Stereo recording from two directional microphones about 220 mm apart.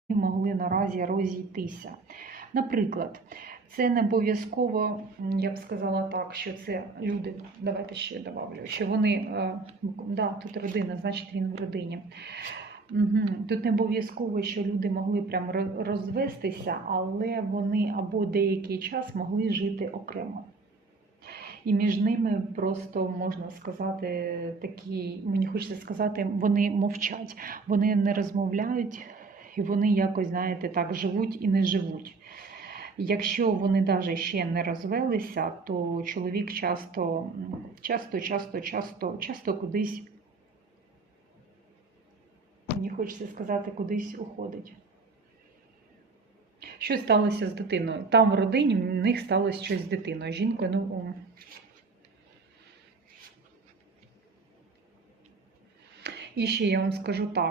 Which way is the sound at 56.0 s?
50° right (ahead or behind).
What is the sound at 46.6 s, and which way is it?
A woman's voice, 45° right (ahead or behind).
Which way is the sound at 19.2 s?
45° right (ahead or behind).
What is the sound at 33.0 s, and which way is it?
Speech, 40° right (ahead or behind).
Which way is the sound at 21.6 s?
40° right (ahead or behind).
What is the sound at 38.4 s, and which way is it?
Speech, 40° right (ahead or behind).